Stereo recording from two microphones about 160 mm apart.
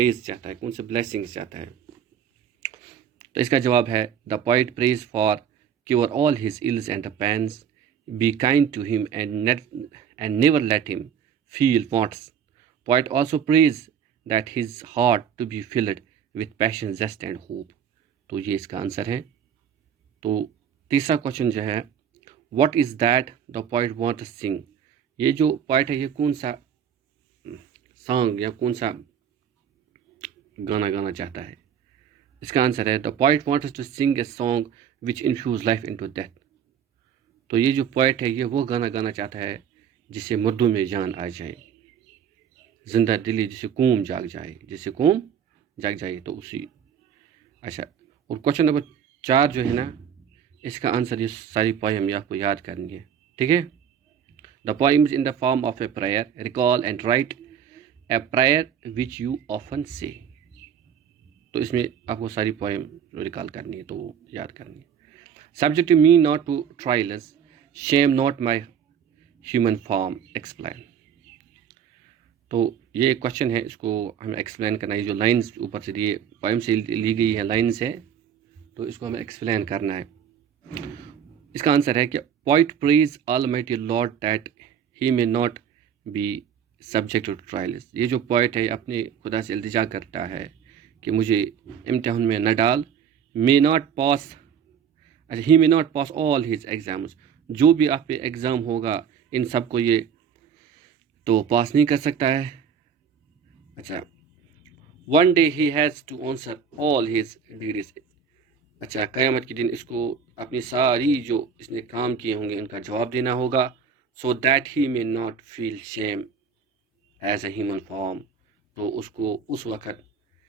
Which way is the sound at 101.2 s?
25° right (ahead or behind).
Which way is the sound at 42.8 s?
25° right (ahead or behind).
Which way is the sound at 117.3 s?
30° right (ahead or behind).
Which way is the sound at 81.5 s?
25° right (ahead or behind).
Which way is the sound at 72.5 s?
25° right (ahead or behind).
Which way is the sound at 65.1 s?
25° right (ahead or behind).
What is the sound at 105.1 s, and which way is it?
Speech, 30° right (ahead or behind).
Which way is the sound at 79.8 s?
35° right (ahead or behind).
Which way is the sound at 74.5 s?
25° right (ahead or behind).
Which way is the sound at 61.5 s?
20° right (ahead or behind).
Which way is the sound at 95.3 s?
30° right (ahead or behind).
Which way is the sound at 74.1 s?
35° right (ahead or behind).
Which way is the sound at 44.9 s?
35° right (ahead or behind).